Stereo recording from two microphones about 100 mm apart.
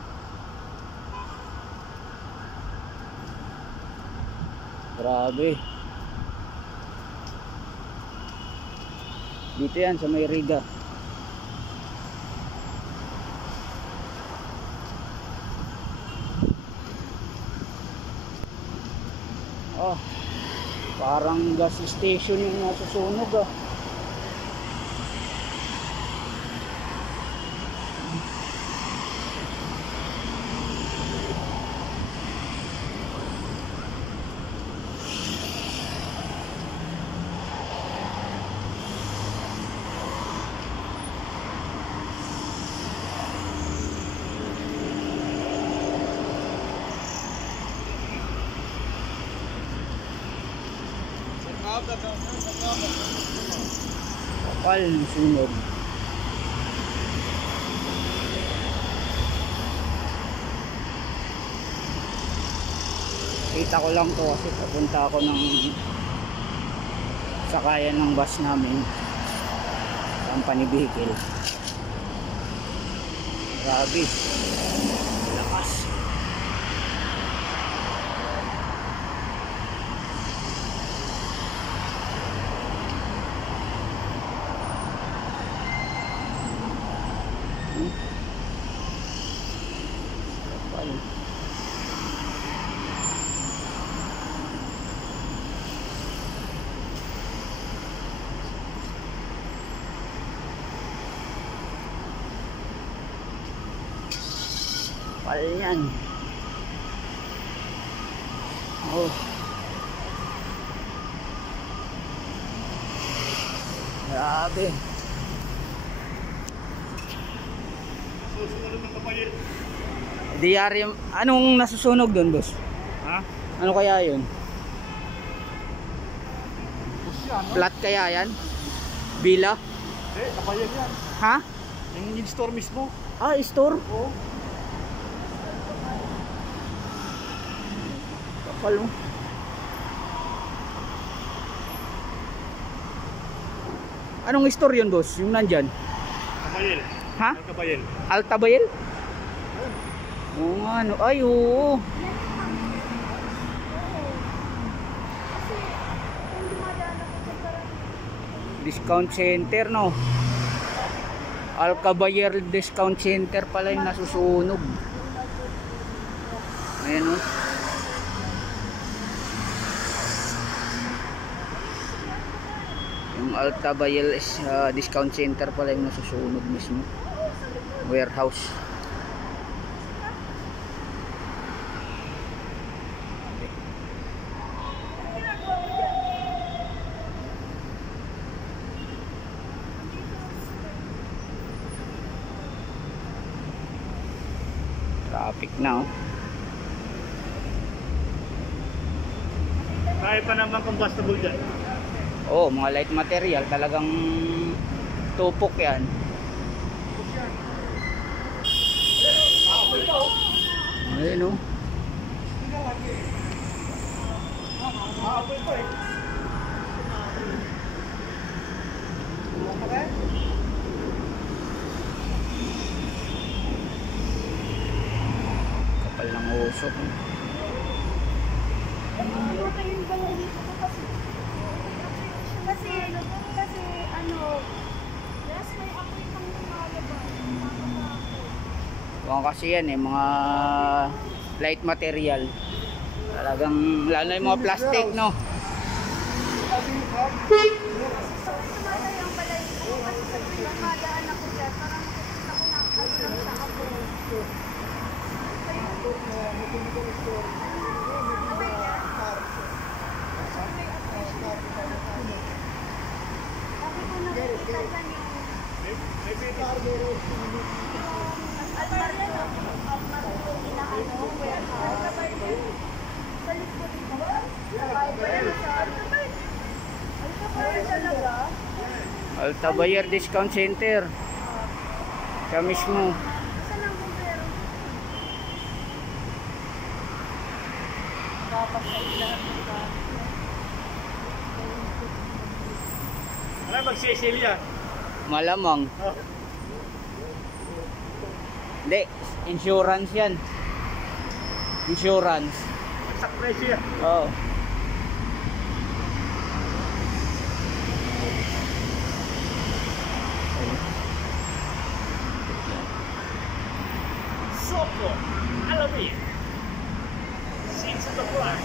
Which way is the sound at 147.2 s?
10° right (ahead or behind).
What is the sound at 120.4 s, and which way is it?
Speech, 20° right (ahead or behind).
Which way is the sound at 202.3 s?
45° right (ahead or behind).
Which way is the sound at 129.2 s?
20° right (ahead or behind).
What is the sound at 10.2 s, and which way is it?
Speech, 55° right (ahead or behind).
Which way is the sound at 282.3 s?
15° right (ahead or behind).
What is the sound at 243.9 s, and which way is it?
Speech, 5° right (ahead or behind).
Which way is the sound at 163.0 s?
10° right (ahead or behind).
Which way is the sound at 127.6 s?
20° right (ahead or behind).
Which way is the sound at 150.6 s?
15° right (ahead or behind).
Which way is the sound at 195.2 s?
10° right (ahead or behind).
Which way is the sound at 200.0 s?
20° right (ahead or behind).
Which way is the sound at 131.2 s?
30° right (ahead or behind).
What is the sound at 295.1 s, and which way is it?
Speech, 25° right (ahead or behind).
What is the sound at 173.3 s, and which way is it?
Speech, 10° right (ahead or behind).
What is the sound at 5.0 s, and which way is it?
Speech, 75° right (ahead or behind).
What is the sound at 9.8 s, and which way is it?
Speech, 35° right (ahead or behind).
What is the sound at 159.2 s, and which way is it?
Speech, 25° right (ahead or behind).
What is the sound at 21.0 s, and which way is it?
Speech, 60° right (ahead or behind).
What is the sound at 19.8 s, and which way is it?
Vehicle, 90° right.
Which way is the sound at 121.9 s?
70° right (ahead or behind).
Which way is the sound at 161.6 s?
30° right (ahead or behind).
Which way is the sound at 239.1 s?
5° right (ahead or behind).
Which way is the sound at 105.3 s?
40° right (ahead or behind).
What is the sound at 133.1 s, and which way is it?
Speech, 30° right (ahead or behind).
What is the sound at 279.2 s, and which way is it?
Speech, 10° right (ahead or behind).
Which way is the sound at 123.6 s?
50° right (ahead or behind).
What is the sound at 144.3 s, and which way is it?
Speech, 20° right (ahead or behind).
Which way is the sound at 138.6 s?
15° right (ahead or behind).